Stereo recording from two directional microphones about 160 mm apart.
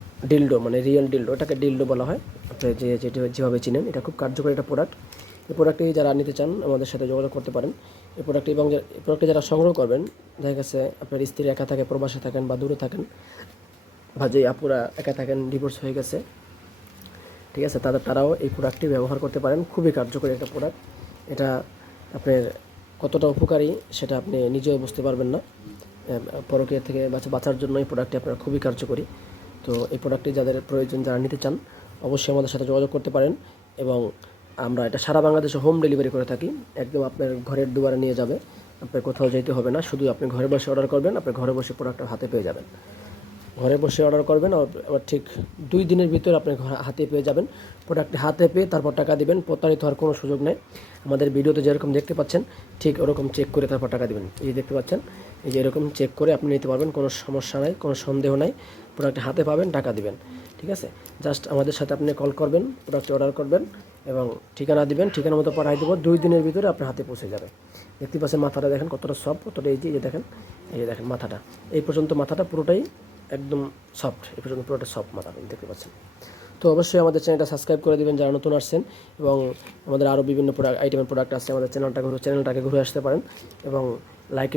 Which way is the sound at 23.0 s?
35° left (ahead or behind).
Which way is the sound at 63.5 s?
20° left (ahead or behind).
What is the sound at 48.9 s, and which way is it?
Speech, 35° left (ahead or behind).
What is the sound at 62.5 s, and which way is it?
Speech, 35° left (ahead or behind).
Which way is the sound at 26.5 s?
45° left (ahead or behind).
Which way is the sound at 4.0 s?
20° left (ahead or behind).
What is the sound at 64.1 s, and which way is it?
Speech, 10° left (ahead or behind).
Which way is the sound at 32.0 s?
30° left (ahead or behind).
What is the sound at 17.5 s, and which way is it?
Speech, 15° left (ahead or behind).